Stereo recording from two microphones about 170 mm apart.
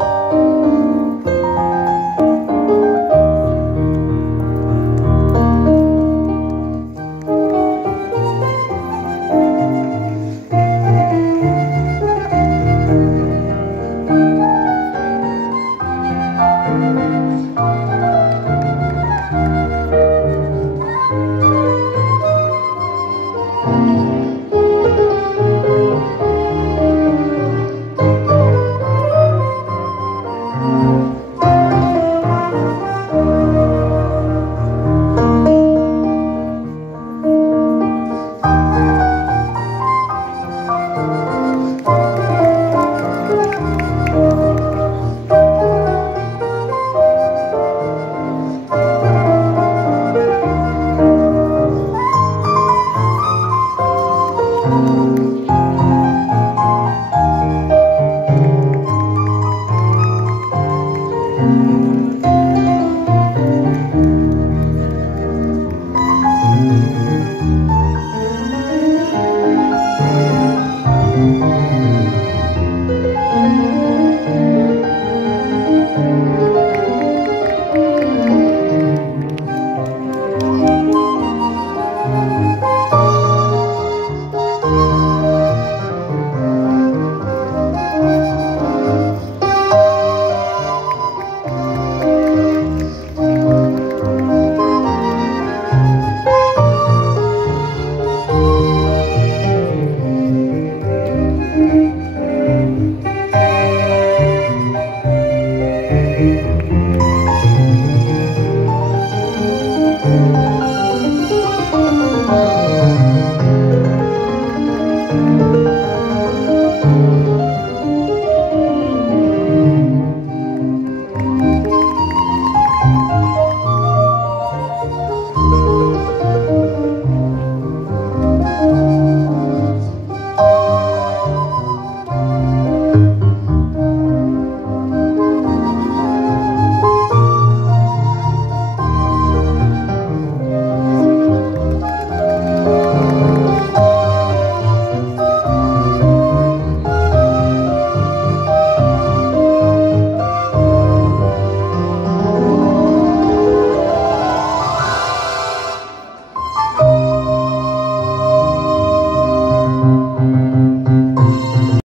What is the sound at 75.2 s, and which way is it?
Music, 65° right (ahead or behind).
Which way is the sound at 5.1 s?
30° right (ahead or behind).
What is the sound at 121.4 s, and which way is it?
Music, 55° right (ahead or behind).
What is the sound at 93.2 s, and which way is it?
Music, 20° right (ahead or behind).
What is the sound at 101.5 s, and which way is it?
Music, 75° left (ahead or behind).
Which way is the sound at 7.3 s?
35° right (ahead or behind).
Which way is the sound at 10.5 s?
50° right (ahead or behind).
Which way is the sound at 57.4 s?
45° right (ahead or behind).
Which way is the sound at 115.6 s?
15° right (ahead or behind).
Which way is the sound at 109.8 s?
35° left (ahead or behind).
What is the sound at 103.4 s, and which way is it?
Music, 85° left.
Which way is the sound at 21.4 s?
85° right.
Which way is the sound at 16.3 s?
75° right (ahead or behind).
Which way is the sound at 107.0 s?
55° left (ahead or behind).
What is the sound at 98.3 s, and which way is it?
Music, 45° left (ahead or behind).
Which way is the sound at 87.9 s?
20° right (ahead or behind).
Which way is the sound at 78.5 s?
55° right (ahead or behind).